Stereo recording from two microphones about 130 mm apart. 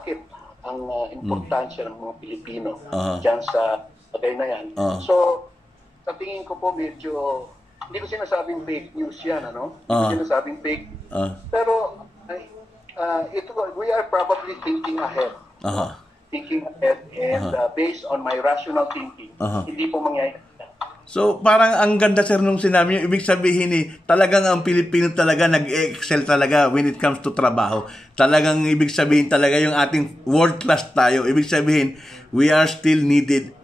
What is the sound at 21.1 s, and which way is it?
A man's voice, 5° left (ahead or behind).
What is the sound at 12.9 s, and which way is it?
A woman's voice, 10° right (ahead or behind).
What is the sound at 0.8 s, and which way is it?
Speech, 10° right (ahead or behind).